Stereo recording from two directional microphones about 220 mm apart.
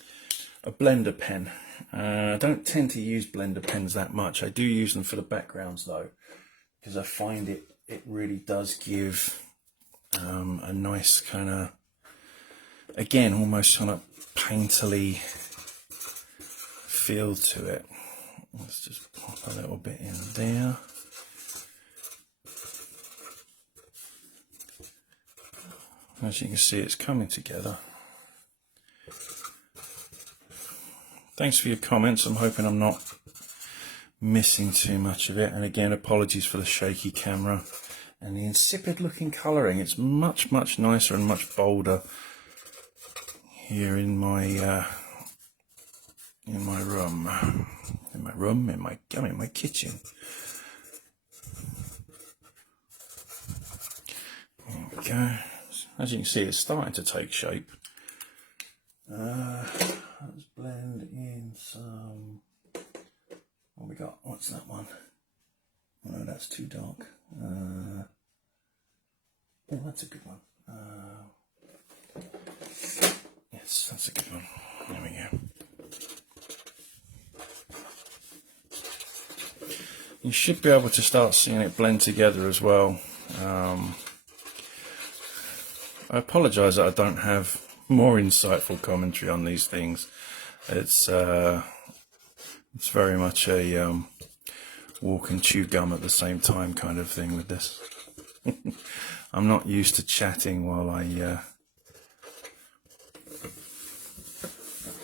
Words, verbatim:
a blender pen. Uh, I don't tend to use blender pens that much. I do use them for the backgrounds though, because I find it it really does give um, a nice kind of, again, almost kind of painterly feel to it. Let's just pop a little bit in there. As you can see, it's coming together. Thanks for your comments. I'm hoping I'm not missing too much of it. And again, apologies for the shaky camera and the insipid looking colouring. It's much, much nicer and much bolder here in my uh, in my room. In my room, in my I'm in my kitchen. There we go. As you can see, it's starting to take shape. Uh, let's blend in some. What we got? What's that one? Oh, no, that's too dark. Uh, oh, that's a good one. Uh, yes, that's a good one. There we go. You should be able to start seeing it blend together as well. Um, I apologise that I don't have more insightful commentary on these things. It's uh, it's very much a um, walk and chew gum at the same time kind of thing with this. I'm not used to chatting while I uh,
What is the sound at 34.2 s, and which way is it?
Speech, 35° right (ahead or behind).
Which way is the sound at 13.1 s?
30° right (ahead or behind).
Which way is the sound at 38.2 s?
15° right (ahead or behind).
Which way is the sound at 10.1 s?
30° right (ahead or behind).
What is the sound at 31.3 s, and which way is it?
Speech, 35° right (ahead or behind).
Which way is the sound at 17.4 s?
35° right (ahead or behind).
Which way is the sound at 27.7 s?
20° right (ahead or behind).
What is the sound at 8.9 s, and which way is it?
Speech, 45° right (ahead or behind).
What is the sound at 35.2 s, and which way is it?
Speech, 20° right (ahead or behind).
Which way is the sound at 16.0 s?
25° right (ahead or behind).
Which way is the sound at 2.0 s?
35° right (ahead or behind).